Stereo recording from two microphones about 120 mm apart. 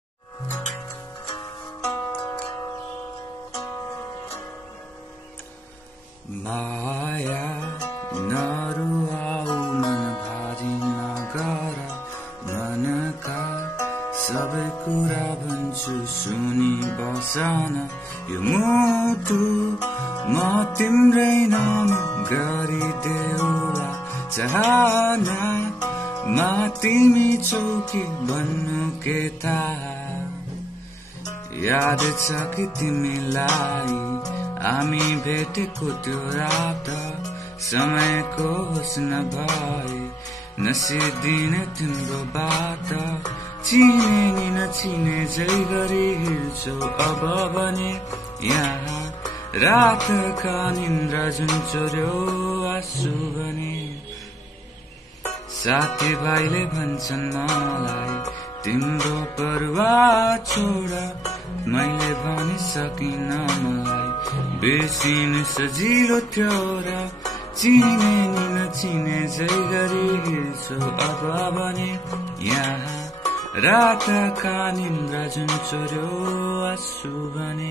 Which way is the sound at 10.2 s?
15° left (ahead or behind).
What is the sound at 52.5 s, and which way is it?
Mantra, 25° left (ahead or behind).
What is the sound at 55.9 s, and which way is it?
Music, 30° left (ahead or behind).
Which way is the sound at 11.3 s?
5° left (ahead or behind).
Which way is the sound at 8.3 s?
15° left (ahead or behind).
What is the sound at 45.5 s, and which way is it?
Music, 25° left (ahead or behind).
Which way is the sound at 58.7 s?
30° left (ahead or behind).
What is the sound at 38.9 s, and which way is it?
Music, 25° left (ahead or behind).